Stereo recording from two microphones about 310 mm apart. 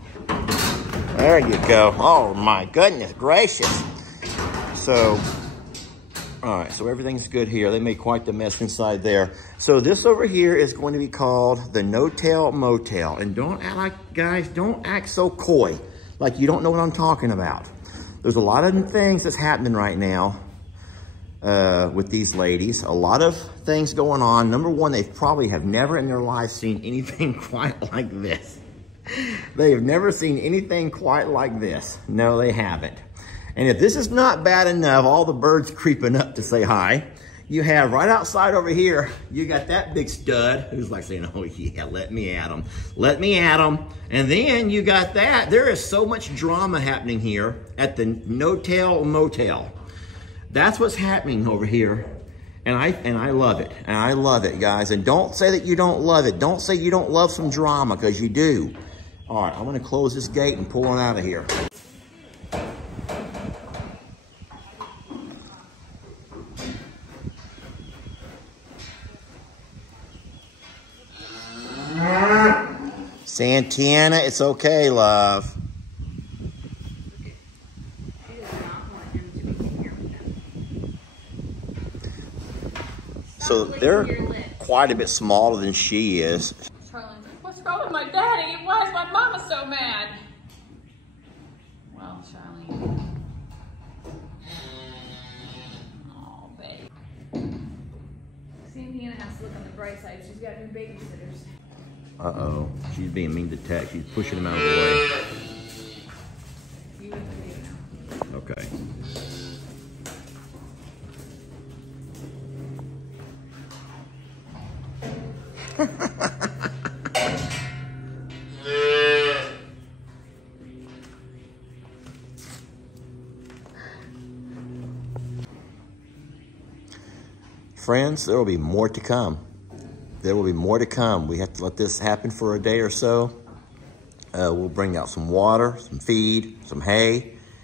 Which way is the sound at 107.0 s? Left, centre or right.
Centre.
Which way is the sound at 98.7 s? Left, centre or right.
Centre.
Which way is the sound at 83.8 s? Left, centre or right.
Centre.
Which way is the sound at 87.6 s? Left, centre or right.
Centre.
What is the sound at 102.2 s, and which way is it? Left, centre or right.
Speech, centre.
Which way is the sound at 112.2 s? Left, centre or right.
Centre.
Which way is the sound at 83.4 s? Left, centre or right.
Centre.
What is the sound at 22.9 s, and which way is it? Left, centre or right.
A man's voice, centre.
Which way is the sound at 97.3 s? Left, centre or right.
Centre.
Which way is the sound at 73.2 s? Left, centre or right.
Centre.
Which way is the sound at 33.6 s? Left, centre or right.
Centre.